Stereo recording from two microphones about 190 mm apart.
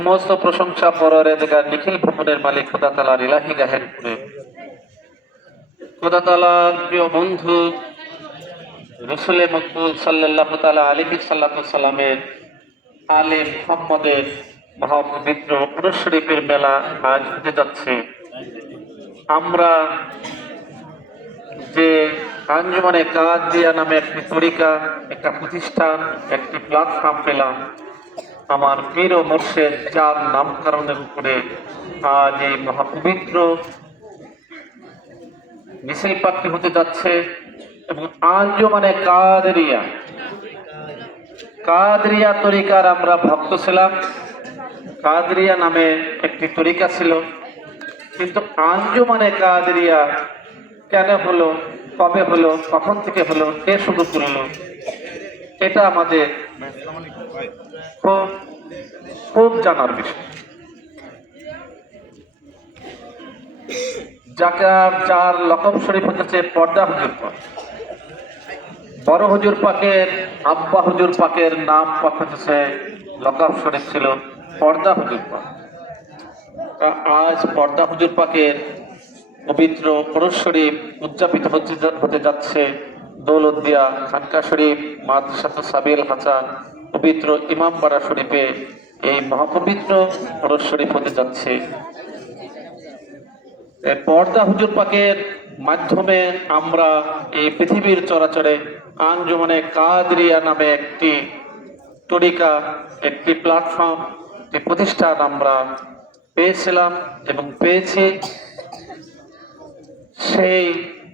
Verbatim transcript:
সমস্ত প্রশংসা পরওয়ারদিগার নিখিল ভুবনের মালিক খোদা তাআলার ইলাহি গাহের উপরে। খোদা তাআলার প্রিয় বন্ধু রাসূল মকবুল সাল্লাল্লাহু তাআলা আলাইহি সাল্লামের আলে মুহাম্মদের মহাপবিত্র উরুস শরীফের মেলা আজ হতে যাচ্ছে। আমরা যে আঞ্জুমানে কাদিয়া নামে একটি তরিকা, একটা প্রতিষ্ঠান, একটি প্ল্যাটফর্ম পেলাম আমার পীর ও মুর্শিদ যার নামকরণের উপরে আজ এই মহাপবিত্র মিছিল পাঠটি হতে যাচ্ছে। এবং আঞ্জুমানে কাদেরিয়া কাদেরিয়া তরিকার আমরা ভক্ত ছিলাম। কাদেরিয়া নামে একটি তরিকা ছিল, কিন্তু আঞ্জুমানে কাদেরিয়া কেন হলো, কবে হলো, কখন থেকে হলো, কে শুরু করলো, এটা আমাদের খুব খুব জানার বিষয়। যাকে যার লকব শরীফ হচ্ছে পর্দা হুজুর পাক, বড় হুজুর পাকের আব্বা হুজুর পাকের নাম পাক হচ্ছে লকব শরীফ ছিল পর্দা হুজুর পাক। আজ পর্দা হুজুর পাকের পবিত্র উরুস শরীফ উদযাপিত হচ্ছে হতে যাচ্ছে দৌলতদিয়া খানকা শরীফ মাদ্রাসাতুস সাবিল হাসান পবিত্র ইমামবাড়া শরীফে এই মহাপবিত্র উরুস শরীফ হতে যাচ্ছে। পর্দা হুজুর পাকের মাধ্যমে আমরা এই পৃথিবীর চরাচরে আঞ্জুমানে কাদেরিয়া নামে একটি তরিকা, একটি প্ল্যাটফর্ম, একটি প্রতিষ্ঠান আমরা পেয়েছিলাম এবং পেয়েছি। সেই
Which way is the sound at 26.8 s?
20° right (ahead or behind).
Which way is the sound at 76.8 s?
35° right (ahead or behind).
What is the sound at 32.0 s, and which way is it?
A man's voice, 15° right (ahead or behind).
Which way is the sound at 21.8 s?
5° right (ahead or behind).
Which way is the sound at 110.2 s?
25° right (ahead or behind).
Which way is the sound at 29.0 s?
10° right (ahead or behind).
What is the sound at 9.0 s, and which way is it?
A man's voice, 25° right (ahead or behind).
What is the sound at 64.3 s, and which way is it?
A man's voice, 20° right (ahead or behind).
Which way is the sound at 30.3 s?
10° right (ahead or behind).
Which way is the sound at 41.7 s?
25° right (ahead or behind).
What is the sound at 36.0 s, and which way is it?
A man's voice, 25° right (ahead or behind).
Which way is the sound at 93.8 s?
35° right (ahead or behind).